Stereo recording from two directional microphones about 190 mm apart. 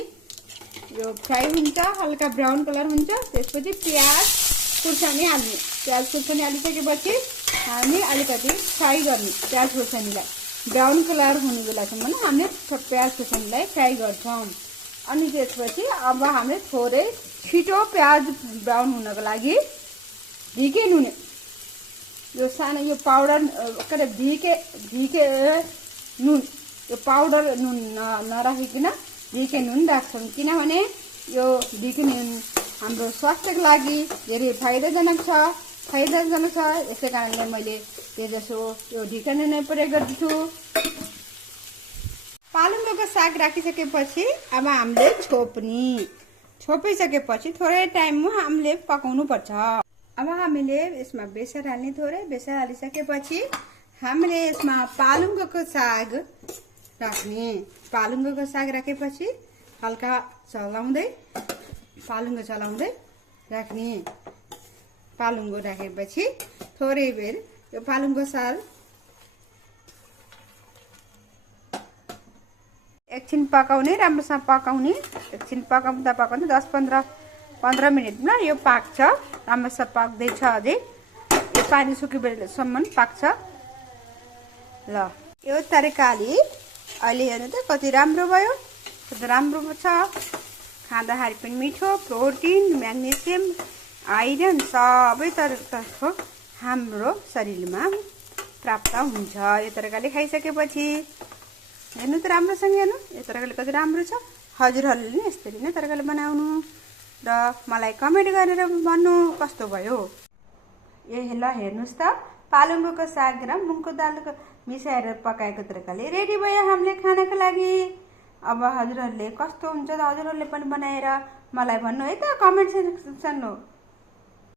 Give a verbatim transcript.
जो फ्राई हुन्छ हल्का ब्राउन कलर हुन्छ त्यसपछि प्याज खुर्सानी हाल्ने। प्याज खुर्सानी हालिसकेपछि हामी अलिकति फ्राई गर्ने प्याज खुर्सानीलाई ब्राउन कलर हुने बेलासम्म हामीले प्याज खुर्सानीलाई फ्राई गर्छौं। अनि त्यसपछि अब हामीले थोरै छिटो प्याज ब्राउन हुनको लागि भिके नुन, यो सानो यो पाउडर के भिके भिके नुन, यो पाउडर नुन नराखिकन भिके नुन राख्छौं, किनभने यो भिके नुन हाम्रो स्वास्थ्यको लागि धेरै फाइदाजनक छ फाइदाजनक छ यसै कारणले मैले त्यसो यो भिके नुन नै प्रयोग गर्छु। पालुङ्गोको साग राखिसकेपछि अब हामीले छोप्नी छोपिसकेपछि थोरै टाइममा हामीले पकाउनु पर्छ। अब हामीले यसमा बेसार हाल्ने, थोरै बेसार हालिसकेपछि हामीले यसमा पालुङ्गोको साग राख्ने। पालुङ्गोको साग राखेपछि हल्का चलाउँदै पालुङ्गो चलाउँदै राख्ने। पालुङ्गो राखेपछि थोरै बेर यो पालुङ्गो साग एकछिन पकाउने, राम्रोसँग पकाउने। एकछिन पकाउँदा पकाउँदा दस पन्ध्र पन्ध्र मिनटमा यो पाक्छ, राम्रोसँग पाक्दैछ। अझै यो पानी सुकेसम्म पाक्छ। ल यो तरकारी अहिले हेर्नु त कति राम्रो भयो, कति राम्रो छ। खाँदाखेरि पनि मिठो, प्रोटिन, म्याग्नेसियम, आइरन सबै तर्फको हाम्रो शरीरमा प्राप्त हुन्छ यो तरकारी खाइसकेपछि। हेर्नु त राम्रोसँग हेर्नु यो तरकारी कति राम्रो छ। हजुरहरूले नि यसरी नै तरकारी बनाउनु र मलाई कमेन्ट गरेर भन्नु कस्तो भयो। ए ल हेर्नुस् त पालुङ्गोको साग र मुङको दालको मिसाएर पकाएको तरकारी रेडी भयो हामीले खानाको लागि। अब हजुरहरूले कस्तो हुन्छ त हजुरहरूले पनि बनाएर मलाई भन्नु है त कमेन्ट सेक्सनमा।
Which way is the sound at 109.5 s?
15° right (ahead or behind).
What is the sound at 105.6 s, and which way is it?
A woman's voice, 15° right (ahead or behind).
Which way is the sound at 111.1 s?
10° right (ahead or behind).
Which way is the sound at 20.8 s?
25° right (ahead or behind).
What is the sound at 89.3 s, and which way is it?
Speech, 15° right (ahead or behind).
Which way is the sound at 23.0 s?
20° right (ahead or behind).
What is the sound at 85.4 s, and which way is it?
Speech, 15° right (ahead or behind).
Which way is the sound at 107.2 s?
15° right (ahead or behind).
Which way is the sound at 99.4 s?
10° right (ahead or behind).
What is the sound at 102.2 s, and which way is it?
Speech, 15° right (ahead or behind).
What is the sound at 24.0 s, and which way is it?
Speech, 20° right (ahead or behind).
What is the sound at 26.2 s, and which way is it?
Frying, 20° right (ahead or behind).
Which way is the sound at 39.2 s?
25° right (ahead or behind).